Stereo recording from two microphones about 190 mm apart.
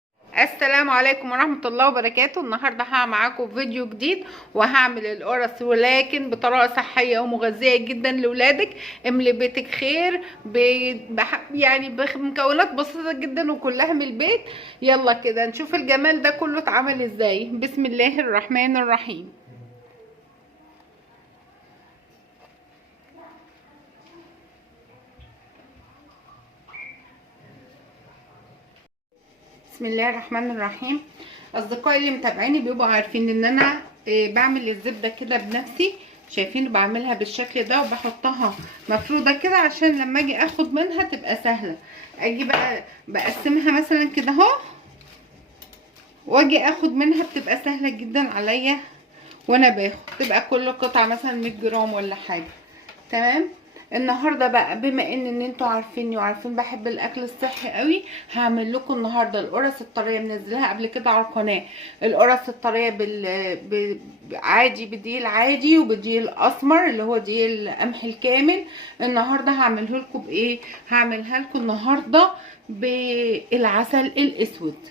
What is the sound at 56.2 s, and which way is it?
Speech, 15° right (ahead or behind).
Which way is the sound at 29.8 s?
15° right (ahead or behind).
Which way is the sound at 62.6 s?
10° right (ahead or behind).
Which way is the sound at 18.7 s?
35° right (ahead or behind).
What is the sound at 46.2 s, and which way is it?
A woman's voice, 35° right (ahead or behind).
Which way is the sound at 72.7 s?
45° right (ahead or behind).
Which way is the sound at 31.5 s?
25° right (ahead or behind).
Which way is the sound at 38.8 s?
50° right (ahead or behind).